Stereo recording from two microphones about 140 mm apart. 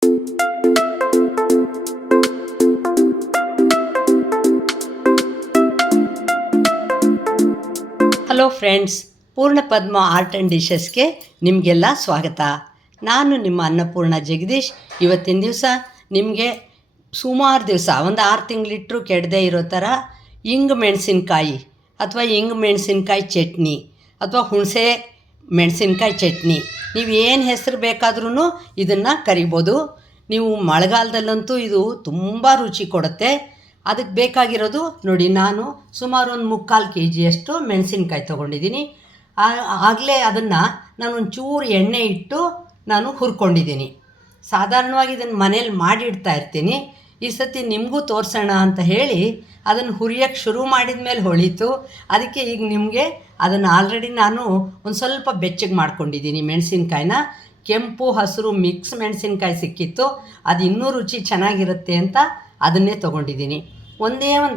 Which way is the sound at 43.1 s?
5° right (ahead or behind).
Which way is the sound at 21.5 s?
Centre (ahead or behind).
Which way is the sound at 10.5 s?
Centre (ahead or behind).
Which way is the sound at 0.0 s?
Centre (ahead or behind).